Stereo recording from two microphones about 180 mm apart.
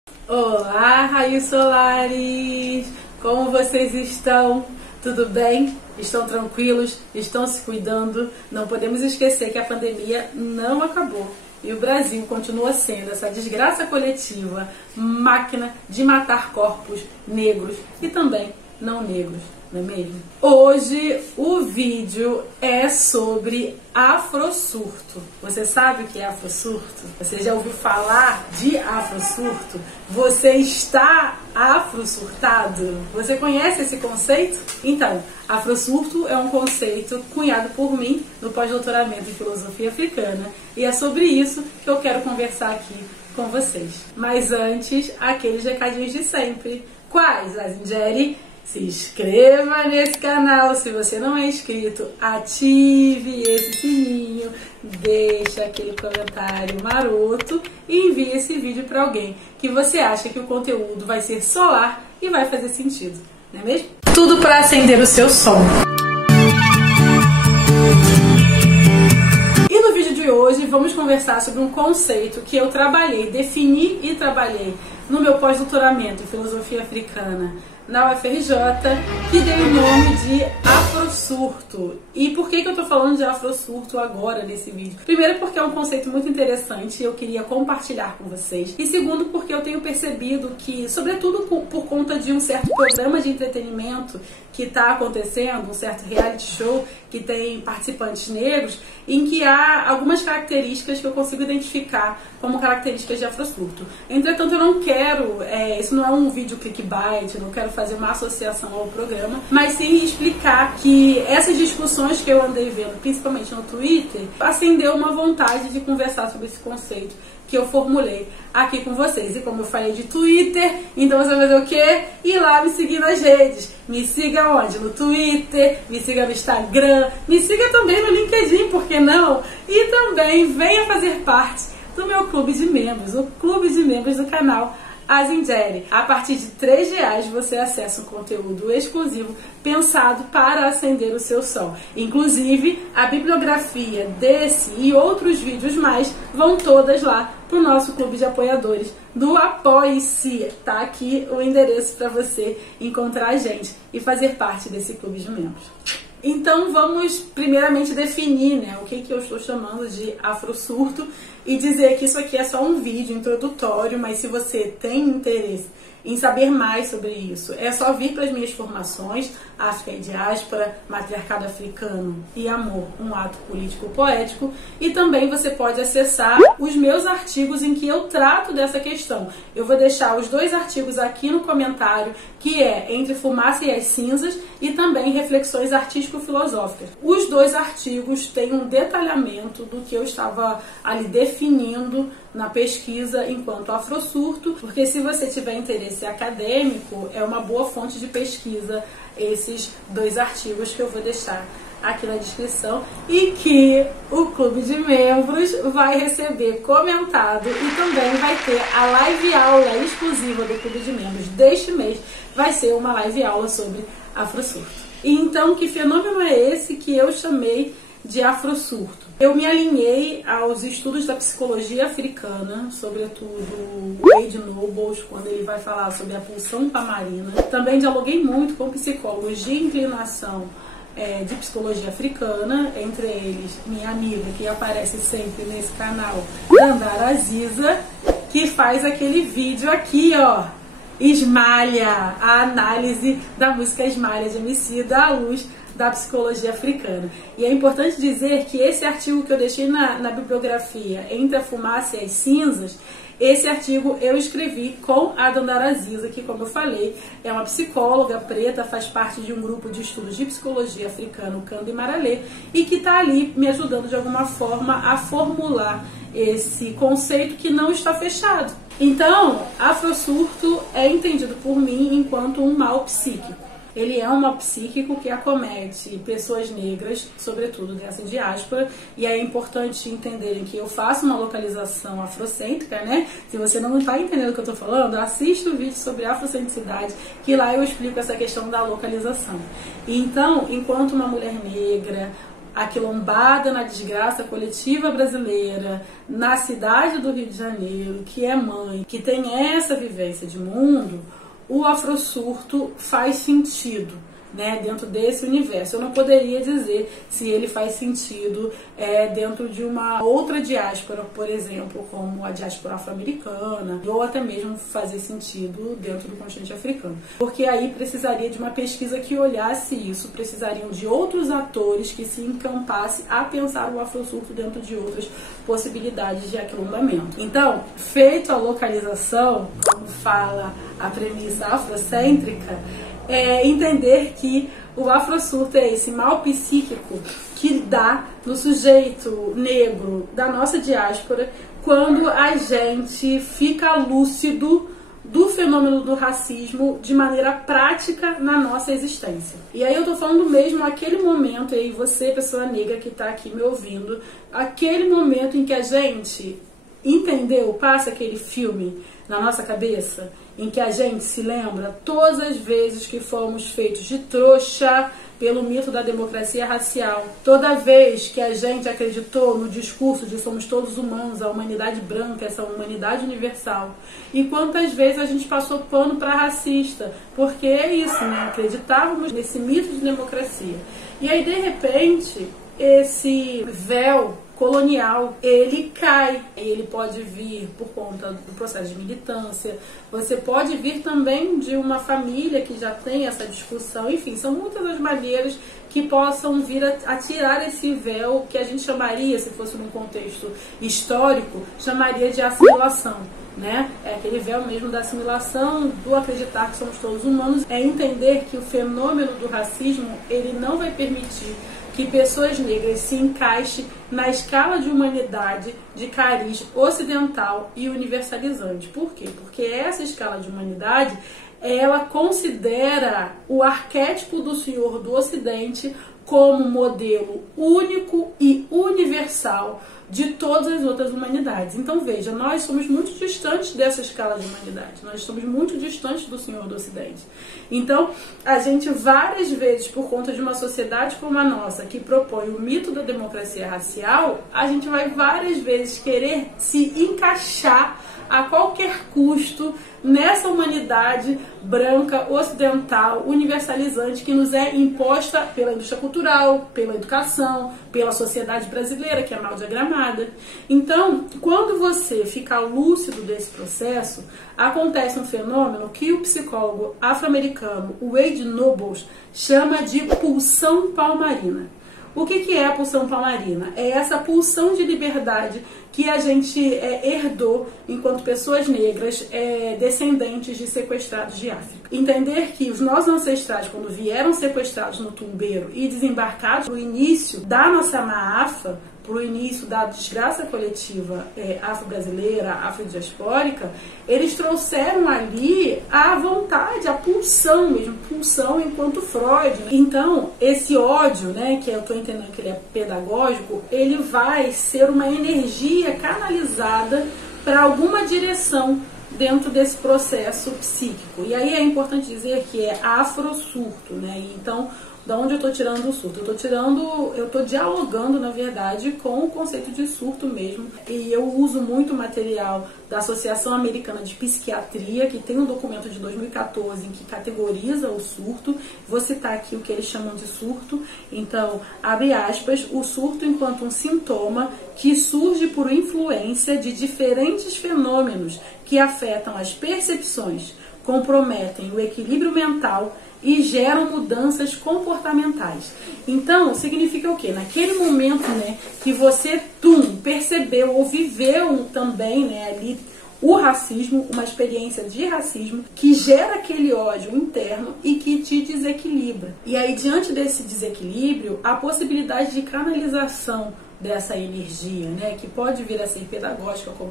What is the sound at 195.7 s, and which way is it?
A woman's voice, 15° right (ahead or behind).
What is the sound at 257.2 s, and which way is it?
A woman's voice, 20° right (ahead or behind).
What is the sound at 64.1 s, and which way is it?
A woman's voice, centre (ahead or behind).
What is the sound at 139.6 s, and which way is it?
A woman's voice, 15° right (ahead or behind).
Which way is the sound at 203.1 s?
15° right (ahead or behind).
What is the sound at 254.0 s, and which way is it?
A woman's voice, 20° right (ahead or behind).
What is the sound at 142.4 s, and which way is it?
A woman's voice, 15° right (ahead or behind).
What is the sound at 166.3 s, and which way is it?
Speech, 15° right (ahead or behind).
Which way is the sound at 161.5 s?
15° right (ahead or behind).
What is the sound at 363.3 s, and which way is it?
Speech, 15° right (ahead or behind).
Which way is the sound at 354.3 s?
20° right (ahead or behind).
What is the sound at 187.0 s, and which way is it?
Speech, 15° right (ahead or behind).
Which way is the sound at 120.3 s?
15° right (ahead or behind).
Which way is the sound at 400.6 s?
20° right (ahead or behind).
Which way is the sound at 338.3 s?
15° right (ahead or behind).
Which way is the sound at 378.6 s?
15° right (ahead or behind).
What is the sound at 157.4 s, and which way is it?
A woman's voice, 20° right (ahead or behind).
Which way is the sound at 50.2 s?
15° right (ahead or behind).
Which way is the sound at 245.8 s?
15° right (ahead or behind).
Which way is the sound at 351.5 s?
15° right (ahead or behind).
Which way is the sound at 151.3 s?
15° right (ahead or behind).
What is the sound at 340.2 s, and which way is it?
A woman's voice, 15° right (ahead or behind).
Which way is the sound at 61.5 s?
15° right (ahead or behind).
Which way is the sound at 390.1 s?
20° right (ahead or behind).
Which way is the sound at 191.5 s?
30° right (ahead or behind).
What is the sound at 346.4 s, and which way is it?
A woman's voice, 10° right (ahead or behind).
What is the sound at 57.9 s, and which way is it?
A woman's voice, 20° right (ahead or behind).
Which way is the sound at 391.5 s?
15° right (ahead or behind).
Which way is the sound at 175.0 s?
15° right (ahead or behind).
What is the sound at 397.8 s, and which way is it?
A woman's voice, 15° right (ahead or behind).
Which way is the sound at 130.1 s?
15° right (ahead or behind).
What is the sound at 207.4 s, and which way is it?
Speech, centre (ahead or behind).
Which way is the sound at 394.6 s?
15° right (ahead or behind).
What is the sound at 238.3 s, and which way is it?
A woman's voice, 15° right (ahead or behind).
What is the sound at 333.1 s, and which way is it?
A woman's voice, 15° right (ahead or behind).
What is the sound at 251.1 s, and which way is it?
A woman's voice, 20° right (ahead or behind).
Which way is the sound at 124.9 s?
15° right (ahead or behind).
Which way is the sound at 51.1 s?
20° right (ahead or behind).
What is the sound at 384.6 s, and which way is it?
A woman's voice, 15° right (ahead or behind).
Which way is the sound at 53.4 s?
Centre (ahead or behind).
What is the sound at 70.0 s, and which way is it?
Speech, 15° right (ahead or behind).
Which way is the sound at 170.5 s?
15° right (ahead or behind).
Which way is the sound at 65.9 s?
Centre (ahead or behind).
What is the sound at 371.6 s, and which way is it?
Speech, 15° right (ahead or behind).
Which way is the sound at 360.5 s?
15° right (ahead or behind).